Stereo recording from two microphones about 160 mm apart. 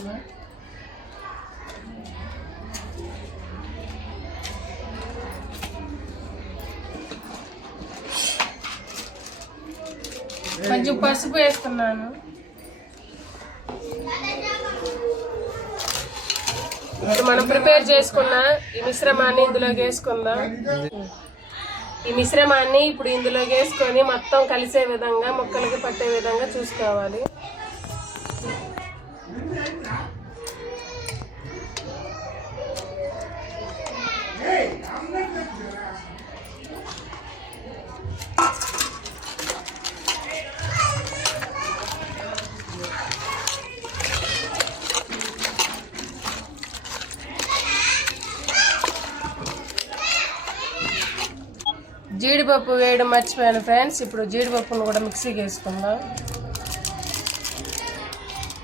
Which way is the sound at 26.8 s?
15° right (ahead or behind).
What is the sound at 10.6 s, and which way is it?
Speech, centre (ahead or behind).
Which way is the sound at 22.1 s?
15° right (ahead or behind).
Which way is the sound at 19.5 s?
15° right (ahead or behind).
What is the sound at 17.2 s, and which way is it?
A woman's voice, 20° right (ahead or behind).